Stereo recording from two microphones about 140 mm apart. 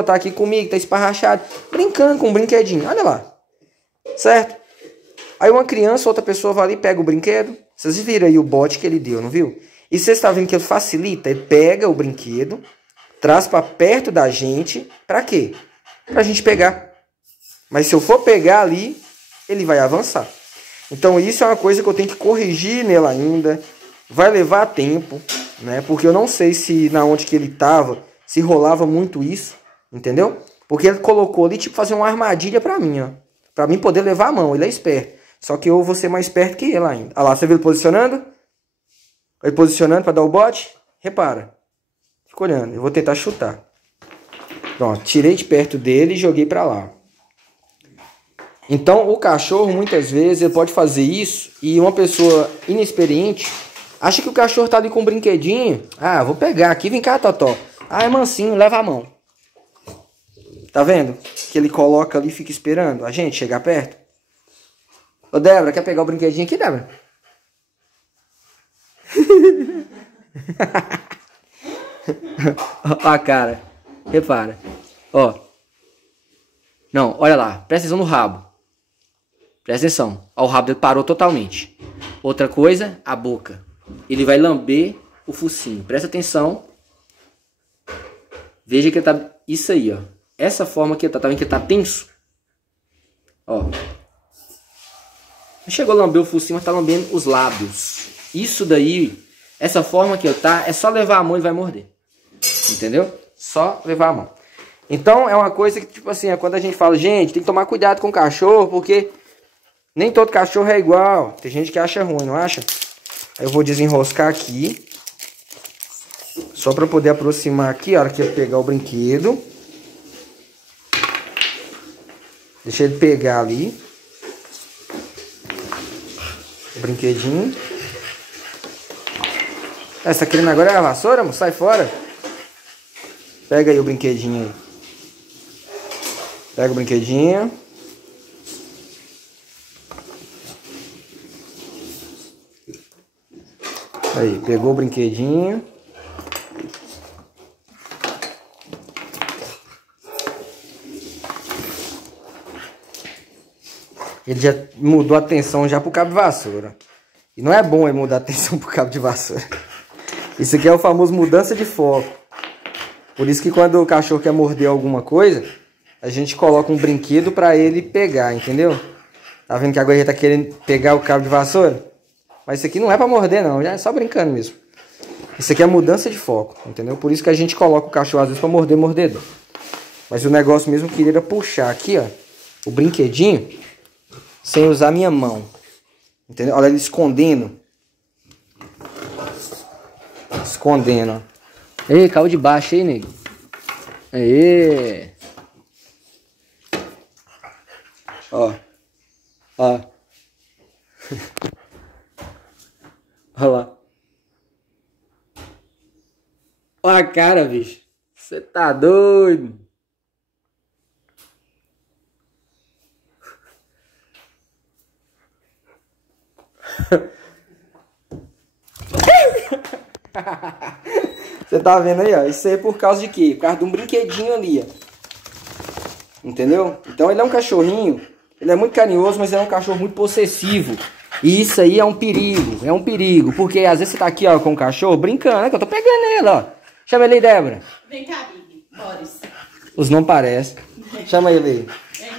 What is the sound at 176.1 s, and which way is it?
Speech, 5° right (ahead or behind).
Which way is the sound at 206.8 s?
60° left (ahead or behind).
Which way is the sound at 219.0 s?
70° left (ahead or behind).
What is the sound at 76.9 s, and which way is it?
Speech, centre (ahead or behind).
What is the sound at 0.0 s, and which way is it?
A woman's voice, 10° right (ahead or behind).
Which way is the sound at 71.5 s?
5° right (ahead or behind).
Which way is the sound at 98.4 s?
10° left (ahead or behind).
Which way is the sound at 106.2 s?
15° right (ahead or behind).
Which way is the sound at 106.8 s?
5° right (ahead or behind).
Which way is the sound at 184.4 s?
5° right (ahead or behind).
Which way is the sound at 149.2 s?
25° right (ahead or behind).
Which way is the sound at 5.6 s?
Centre (ahead or behind).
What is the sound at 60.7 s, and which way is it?
Speech, centre (ahead or behind).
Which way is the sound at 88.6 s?
10° left (ahead or behind).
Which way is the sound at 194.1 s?
10° left (ahead or behind).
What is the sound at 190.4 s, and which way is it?
Speech, 10° right (ahead or behind).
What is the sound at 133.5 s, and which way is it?
Speech, 5° right (ahead or behind).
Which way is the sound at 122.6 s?
15° right (ahead or behind).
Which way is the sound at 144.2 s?
15° right (ahead or behind).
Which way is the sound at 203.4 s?
40° left (ahead or behind).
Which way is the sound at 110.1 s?
10° right (ahead or behind).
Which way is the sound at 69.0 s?
15° right (ahead or behind).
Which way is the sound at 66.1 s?
15° right (ahead or behind).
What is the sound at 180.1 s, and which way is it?
Speech, 10° right (ahead or behind).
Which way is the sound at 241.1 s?
30° right (ahead or behind).